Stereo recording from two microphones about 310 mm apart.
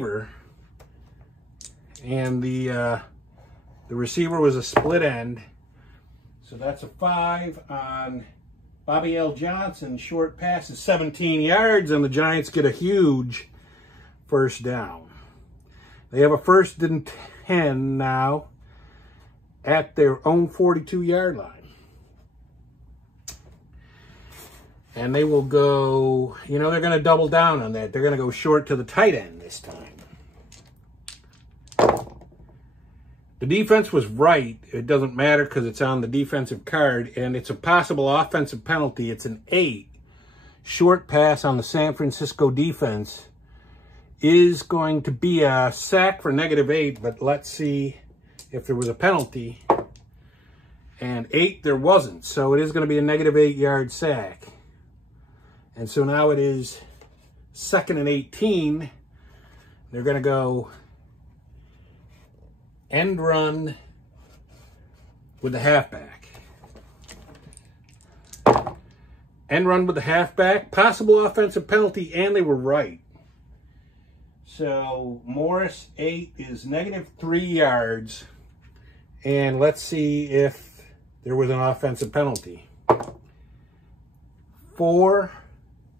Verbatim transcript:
and the uh, the receiver was a split end. So that's a five on Bobby L. Johnson. Short pass is seventeen yards, and the Giants get a huge first down. They have a first and ten now at their own forty-two yard line. And they will go, you know, they're going to double down on that. They're going to go short to the tight end this time. The defense was right. It doesn't matter because it's on the defensive card, and it's a possible offensive penalty. It's an eight. Short pass on the San Francisco defense is going to be a sack for negative eight, but let's see if there was a penalty. And eight, there wasn't. So it is going to be a negative eight yard sack. And so now it is second and eighteen. They're going to go end run with the halfback. End run with the halfback. Possible offensive penalty, and they were right. So Morris, eight, is negative three yards. And let's see if there was an offensive penalty. Four.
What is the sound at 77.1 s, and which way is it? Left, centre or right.
Speech, centre.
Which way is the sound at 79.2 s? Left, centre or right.
Centre.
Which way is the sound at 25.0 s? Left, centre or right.
Centre.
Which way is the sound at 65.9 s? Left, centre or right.
Centre.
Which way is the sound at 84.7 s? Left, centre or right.
Centre.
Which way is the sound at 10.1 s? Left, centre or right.
Left.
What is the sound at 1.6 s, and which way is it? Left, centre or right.
Speech, centre.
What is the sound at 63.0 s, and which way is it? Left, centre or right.
Speech, centre.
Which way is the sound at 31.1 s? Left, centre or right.
Centre.